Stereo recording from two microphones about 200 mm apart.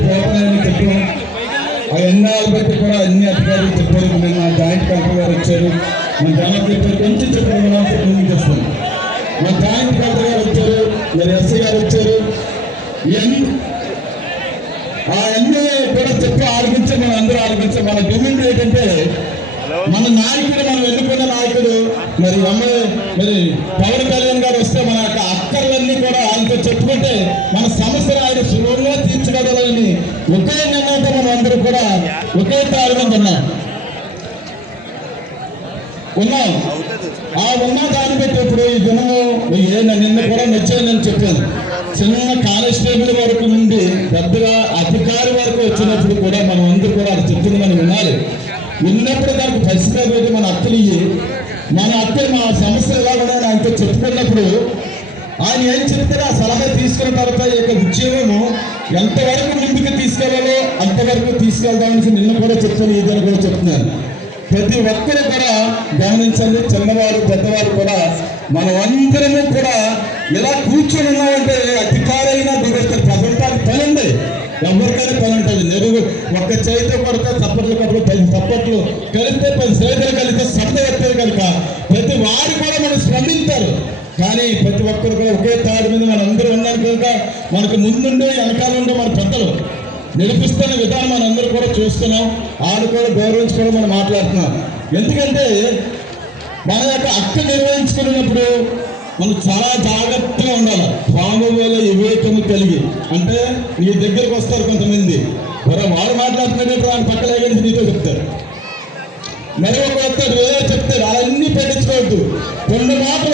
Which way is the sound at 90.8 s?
30° right (ahead or behind).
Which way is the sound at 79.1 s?
25° right (ahead or behind).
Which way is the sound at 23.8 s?
35° right (ahead or behind).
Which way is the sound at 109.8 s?
25° right (ahead or behind).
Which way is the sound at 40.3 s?
30° right (ahead or behind).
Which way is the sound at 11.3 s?
15° right (ahead or behind).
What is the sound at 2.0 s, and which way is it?
A man's voice, 45° left (ahead or behind).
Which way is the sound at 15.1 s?
15° right (ahead or behind).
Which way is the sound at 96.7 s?
25° right (ahead or behind).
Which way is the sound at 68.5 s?
50° left (ahead or behind).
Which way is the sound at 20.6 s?
10° right (ahead or behind).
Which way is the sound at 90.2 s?
25° right (ahead or behind).